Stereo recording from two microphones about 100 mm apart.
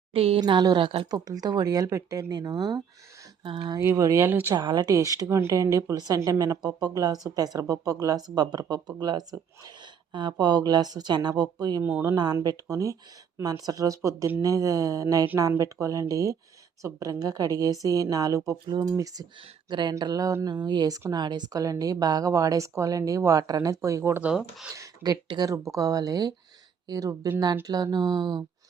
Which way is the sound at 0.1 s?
75° right (ahead or behind).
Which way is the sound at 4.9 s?
35° right (ahead or behind).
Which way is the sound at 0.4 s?
50° right (ahead or behind).